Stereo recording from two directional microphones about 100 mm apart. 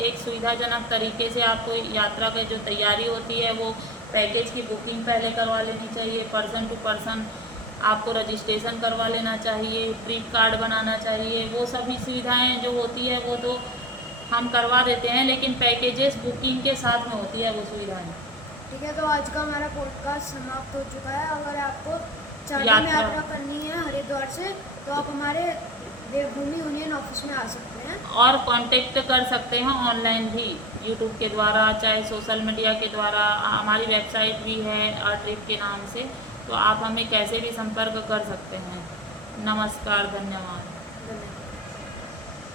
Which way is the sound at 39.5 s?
35° right (ahead or behind).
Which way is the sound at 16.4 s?
35° right (ahead or behind).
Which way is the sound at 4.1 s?
30° right (ahead or behind).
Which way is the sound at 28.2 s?
40° right (ahead or behind).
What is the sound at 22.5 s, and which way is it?
Speech, 30° left (ahead or behind).